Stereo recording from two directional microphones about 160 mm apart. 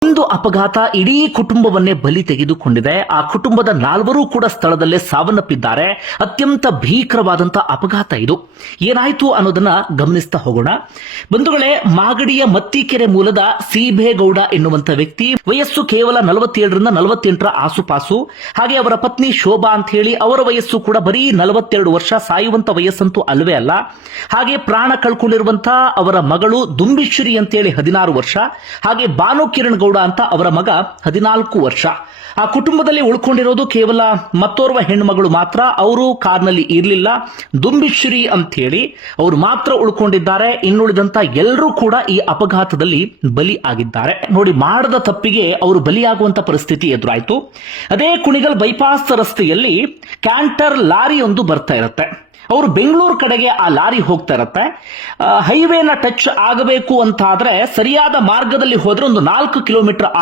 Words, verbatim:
ಒಂದು ಅಪಘಾತ ಇಡೀ ಕುಟುಂಬವನ್ನೇ ಬಲಿ ತೆಗೆದುಕೊಂಡಿದೆ. ಆ ಕುಟುಂಬದ ನಾಲ್ವರು ಕೂಡ ಸ್ಥಳದಲ್ಲೇ ಸಾವನ್ನಪ್ಪಿದ್ದಾರೆ. ಅತ್ಯಂತ ಭೀಕರವಾದಂತಹ ಅಪಘಾತ ಇದು. ಏನಾಯ್ತು ಅನ್ನೋದನ್ನ ಗಮನಿಸ್ತಾ ಹೋಗೋಣ. ಬಂಧುಗಳೇ, ಮಾಗಡಿಯ ಮತ್ತಿಕೆರೆ ಮೂಲದ ಸೀಬೇಗೌಡ ಎನ್ನುವಂತ ವ್ಯಕ್ತಿ, ವಯಸ್ಸು ಕೇವಲ ನಲವತ್ತೇಳರಿಂದ ನಲವತ್ತೆಂಟರ ಆಸುಪಾಸು. ಹಾಗೆ ಅವರ ಪತ್ನಿ ಶೋಭಾ ಅಂತ ಹೇಳಿ, ಅವರ ವಯಸ್ಸು ಕೂಡ ಬರೀ ನಲವತ್ತೆರಡು ವರ್ಷ, ಸಾಯುವಂತ ವಯಸ್ಸಂತೂ ಅಲ್ವೇ ಅಲ್ಲ. ಹಾಗೆ ಪ್ರಾಣ ಕಳ್ಕೊಂಡಿರುವಂತಹ ಅವರ ಮಗಳು ದುಂಬಿಶ್ರೀ ಅಂತೇಳಿ ಹದಿನಾರು ವರ್ಷ. ಹಾಗೆ ಬಾನು ಕಿರಣ್ ಗೌಡ ಅಂತ ಅವರ ಮಗ ಹದಿನಾಲ್ಕು ವರ್ಷ. ಆ ಕುಟುಂಬದಲ್ಲಿ ಉಳ್ಕೊಂಡಿರೋದು ಕೇವಲ ಮತ್ತೋರ್ವ ಹೆಣ್ಣುಮಗಳು ಮಾತ್ರ. ಅವರು ಕಾರ್ನಲ್ಲಿ ಇರಲಿಲ್ಲ. ದುಂಬಿಶ್ರೀ ಅಂತ ಹೇಳಿ ಅವರು ಮಾತ್ರ ಉಳ್ಕೊಂಡಿದ್ದಾರೆ. ಇನ್ನುಳಿದಂತ ಎಲ್ಲರೂ ಕೂಡ ಈ ಅಪಘಾತದಲ್ಲಿ ಬಲಿ ಆಗಿದ್ದಾರೆ. ನೋಡಿ, ಮಾಡದ ತಪ್ಪಿಗೆ ಅವರು ಬಲಿಯಾಗುವಂತ ಪರಿಸ್ಥಿತಿ ಎದುರಾಯಿತು. ಅದೇ ಕುಣಿಗಲ್ ಬೈಪಾಸ್ ರಸ್ತೆಯಲ್ಲಿ ಕ್ಯಾಂಟರ್ ಲಾರಿ ಒಂದು ಬರ್ತಾ ಇರುತ್ತೆ. ಅವರು ಬೆಂಗಳೂರು ಕಡೆಗೆ ಆ ಲಾರಿ ಹೋಗ್ತಾ ಇರತ್ತೆ. ಹೈವೇನ ಟಚ್ ಆಗಬೇಕು ಅಂತಾದ್ರೆ ಸರಿಯಾದ ಮಾರ್ಗದಲ್ಲಿ ಹೋದ್ರೆ ಒಂದು ನಾಲ್ಕು ಕಿಲೋಮೀಟರ್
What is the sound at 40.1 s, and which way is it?
A man's voice, 20° right (ahead or behind).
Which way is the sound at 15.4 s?
20° right (ahead or behind).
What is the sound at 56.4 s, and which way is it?
A man's voice, 35° right (ahead or behind).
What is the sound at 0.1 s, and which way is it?
A man's voice, 20° right (ahead or behind).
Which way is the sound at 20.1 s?
20° right (ahead or behind).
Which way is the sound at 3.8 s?
25° right (ahead or behind).